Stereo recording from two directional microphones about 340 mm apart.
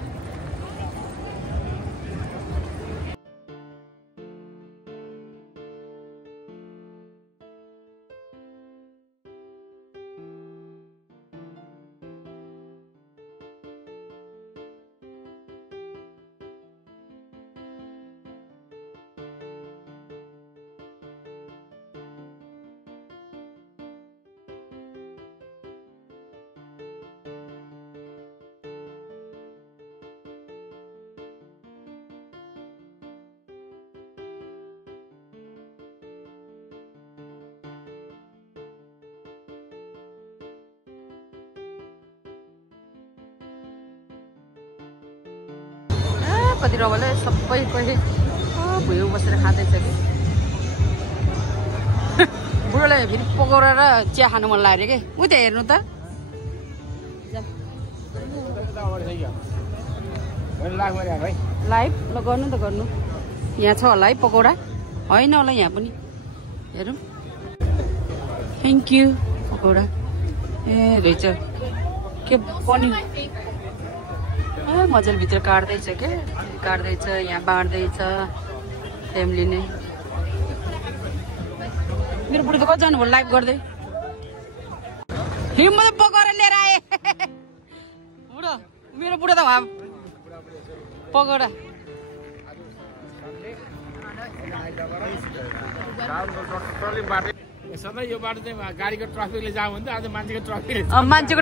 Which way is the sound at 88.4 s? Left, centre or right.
Centre.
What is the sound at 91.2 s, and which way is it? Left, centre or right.
A man's voice, centre.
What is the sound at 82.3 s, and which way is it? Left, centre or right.
A man's voice, right.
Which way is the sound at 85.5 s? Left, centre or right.
Centre.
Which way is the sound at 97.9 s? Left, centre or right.
Centre.